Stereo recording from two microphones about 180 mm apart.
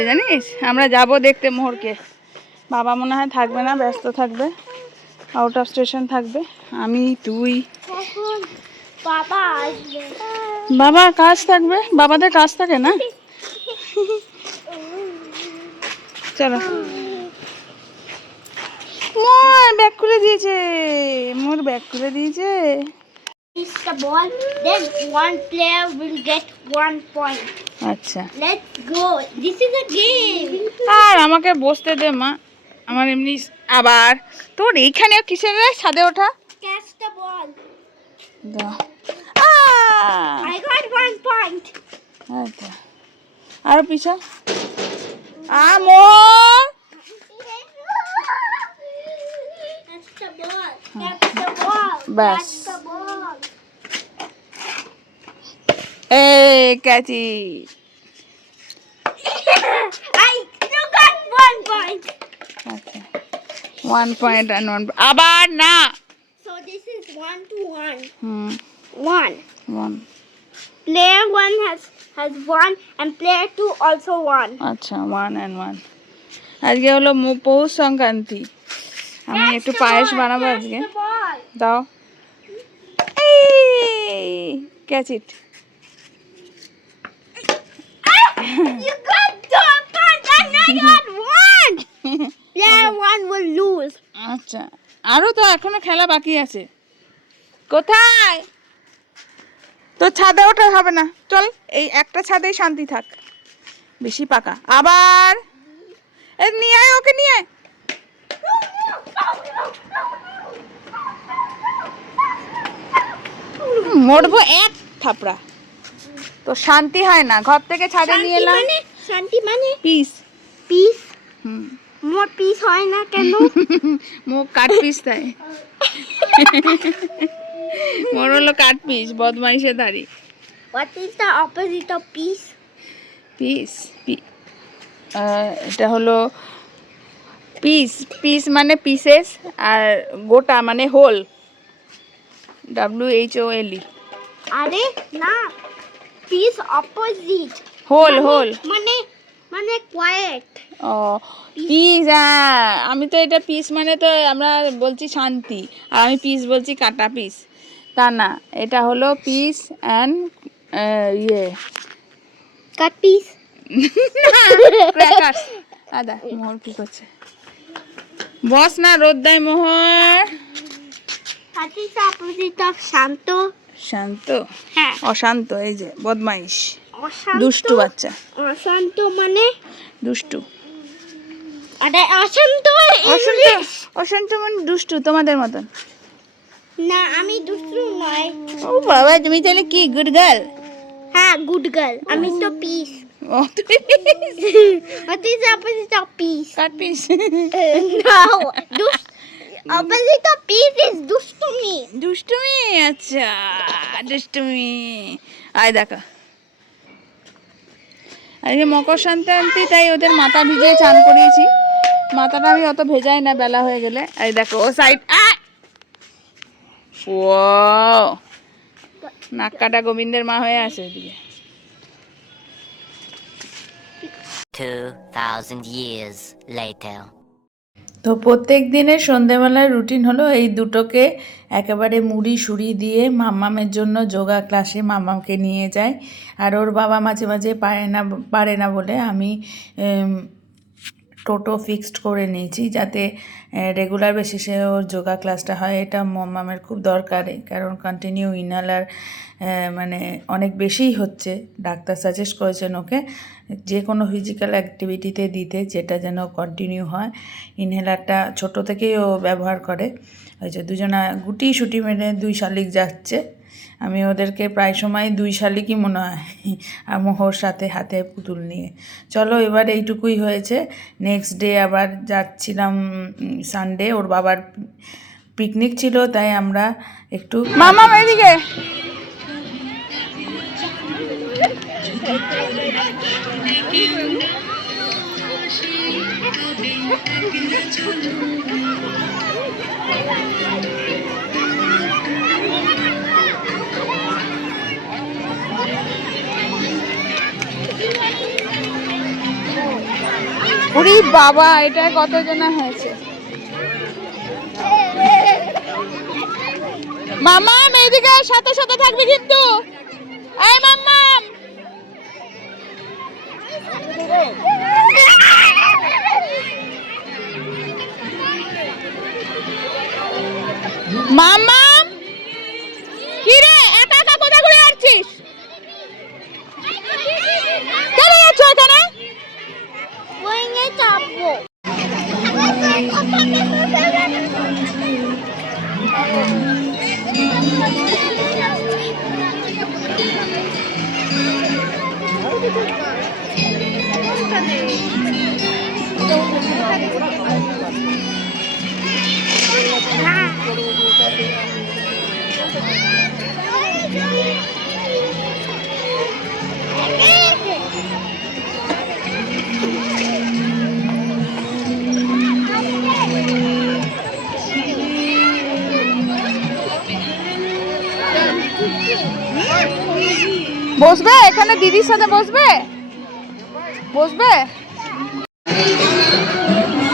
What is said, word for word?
জানিস আমরা যাব দেখতে মোহরকে, বাবা মনে হয় থাকবে না, ব্যস্ত থাকবে, আউট অফ স্টেশন থাকবে। আমি তুই বাবা আসবে, বাবা কাজ থাকবে, বাবাদের কাজ থাকে না। চলো মোর ব্যাগ খুলে দিয়েছে, মোর ব্যাগ খুলে দিয়েছে। It's the ball, then one player will get one point. আচ্ছা let's go, this is a game. আর আমাকে বসতে দে মা, আমার এমনি আবার তোর এইখানে কিসের রে ছাদে ওঠা। Catch the ball. দাও। I got one point. আচ্ছা আর পিছা আমোর catch the ball, catch the ball, catch the ball. Hey Cathy, I you got one point. Okay, one point and one abar na, so this is one to one. Hmm one one player one has has one and player two also one. Acha one and one. আজকে হলো পৌষ সংক্রান্তি, আমি একটু পায়েস বানাবো আজকে। দাও এই catch it. You got two points and I got one. Player one will lose. আচ্ছা আরো তো এখনো খেলা বাকি আছে। কোথায় তো ছাদে ওঠা হবে না, চল এই একটা ছাদেই শান্তি থাক, বেশি পাকা। আবার এ নিয়ে আয়, ওকে নিয়ে আয়। মরবো এক থাপড়া, তো শান্তি হয় না। ঘর থেকে ছাদে নিয়ে এলাম, শান্তি মানে পিস পিস। হুম মোর পিস হয় না কেন? মোর কাট পিস তাই, মোর হলো cut piece, বদমাইশে ধারি। What is the opposite of peace? Peace. এটা হলো পিস, পিস মানে পিসেস, আর গোটা মানে হোল, ডাব্লিউ এইচ ও এল ই। আরে না, পিস অপোজিট, হোল হোল মানে মানে কোয়েট। ও পিস, আমি তো এটা পিস মানে তো আমরা বলছি শান্তি, আর আমি পিস বলছি কাটা পিস। তা না, এটা হলো পিস অ্যান্ড ইয়ে কাট পিস ক্র্যাকারস। আদা মোহর কি করছে? বস না, রোদ দেয় মোহর। শান্ত শান্ত হ্যাঁ, অশান্ত এই যে বদমাইশ, দুষ্টু বাচ্চা। অশান্ত মানে দুষ্টু। আরে অশান্ত ইংলিশ, অশান্ত মানে দুষ্টু, তোমাদের মতন না। আমি দুষ্টু নই। ও বাবা, তুমি তাহলে কি গুড গার্ল? হ্যাঁ গুড গার্ল। আমি তো পিস। ও তুই What is the opposite of peace? Cut piece. No, dust. Opposite of peace is dustumi. Dustumi, acha, dustumi. Ay, देखो. এই যে মকর সংক্রান্তি, তাই ওদের মাথা ভিজিয়ে চান করিয়েছি। মাথাটা আমি অত ভেজাই না বেলা হয়ে গেলে। এই দেখো ও সাইড, ও নাক কাটা গোবিন্দের মা হয়ে আছে এদিকে। two thousand years later. তো প্রত্যেক দিনের সন্ধ্যাবেলার রুটিন হলো এই দুটোকে একেবারে মুড়ি সুড়ি দিয়ে মাম্মামের জন্য যোগা ক্লাসে মাম্মামকে নিয়ে যায়। আর ওর বাবা মাঝে মাঝে পারে না পারে না বলে আমি টোটো ফিক্সড করে নিয়েছি, যাতে রেগুলার বেসিসে ওর যোগা ক্লাসটা হয়। এটা মাম্মামের খুব দরকার, কারণ কন্টিনিউ ইনহেলার মানে অনেক বেশিই হচ্ছে। ডাক্তার সাজেস্ট করেছেন ওকে যে কোনো ফিজিক্যাল অ্যাক্টিভিটিতে দিতে, যেটা যেন কন্টিনিউ হয়। ইনহেলারটা ছোট থেকেই ও ব্যবহার করে। ওই যে দুজনা গুটি সুটি মেরে দুই শালিক যাচ্ছে। আমি ওদেরকে প্রায় সময় দুই শালিকই মনে হয়, আর মোহর সাথে হাতে পুতুল নিয়ে। চলো এবার এইটুকুই হয়েছে। নেক্সট ডে আবার যাচ্ছিলাম সানডে, ওর বাবার পিকনিক ছিল, তাই আমরা একটু মামা এদিকে ওরে বাবা, এটা কত জানা হয়েছে। মামা এদিকে সাথে সাথে থাকবি কিন্তু। এই মাম্মা মাম্মা কি রে, একা একা কোথা ঘুরে আসছিস? কেন যাচ্ছ এখানে? ওইনে চাপবো। বসবে এখানে, দিদির সাথে বসবে বসবে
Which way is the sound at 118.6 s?
40° right (ahead or behind).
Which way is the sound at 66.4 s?
40° right (ahead or behind).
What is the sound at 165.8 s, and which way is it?
A woman's voice, 65° left (ahead or behind).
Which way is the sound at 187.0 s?
70° right (ahead or behind).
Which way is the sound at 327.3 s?
35° left (ahead or behind).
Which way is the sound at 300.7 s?
20° left (ahead or behind).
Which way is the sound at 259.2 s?
15° right (ahead or behind).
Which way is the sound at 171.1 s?
25° left (ahead or behind).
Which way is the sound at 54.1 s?
10° left (ahead or behind).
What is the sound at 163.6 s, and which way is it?
Speech, 50° left (ahead or behind).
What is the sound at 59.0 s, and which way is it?
Dishes, centre (ahead or behind).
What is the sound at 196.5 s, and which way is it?
Speech, 60° right (ahead or behind).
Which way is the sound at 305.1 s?
50° left (ahead or behind).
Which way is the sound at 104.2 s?
25° right (ahead or behind).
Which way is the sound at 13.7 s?
10° left (ahead or behind).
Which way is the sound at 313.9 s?
60° left (ahead or behind).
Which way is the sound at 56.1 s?
25° right (ahead or behind).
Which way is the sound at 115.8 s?
15° right (ahead or behind).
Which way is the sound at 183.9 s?
15° right (ahead or behind).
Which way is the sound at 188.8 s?
15° right (ahead or behind).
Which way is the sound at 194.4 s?
5° right (ahead or behind).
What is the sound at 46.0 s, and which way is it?
Speech, 25° right (ahead or behind).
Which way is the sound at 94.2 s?
25° right (ahead or behind).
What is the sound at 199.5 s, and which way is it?
A woman's voice, 15° right (ahead or behind).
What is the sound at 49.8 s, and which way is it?
Hands, 60° right (ahead or behind).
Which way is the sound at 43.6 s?
40° right (ahead or behind).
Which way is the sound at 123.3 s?
60° left (ahead or behind).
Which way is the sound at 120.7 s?
15° right (ahead or behind).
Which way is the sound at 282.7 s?
40° right (ahead or behind).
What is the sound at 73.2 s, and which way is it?
A woman's voice, 35° left (ahead or behind).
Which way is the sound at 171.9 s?
10° right (ahead or behind).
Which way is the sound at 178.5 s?
35° left (ahead or behind).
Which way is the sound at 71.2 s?
5° left (ahead or behind).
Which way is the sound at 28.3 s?
15° right (ahead or behind).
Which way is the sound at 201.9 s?
70° right (ahead or behind).